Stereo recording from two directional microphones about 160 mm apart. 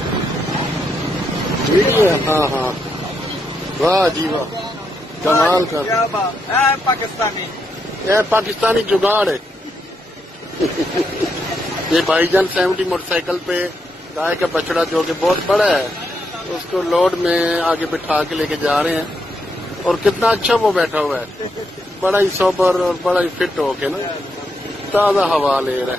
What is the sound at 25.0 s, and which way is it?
Speech, 5° right (ahead or behind).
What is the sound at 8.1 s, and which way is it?
Speech, 15° right (ahead or behind).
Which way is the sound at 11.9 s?
Centre (ahead or behind).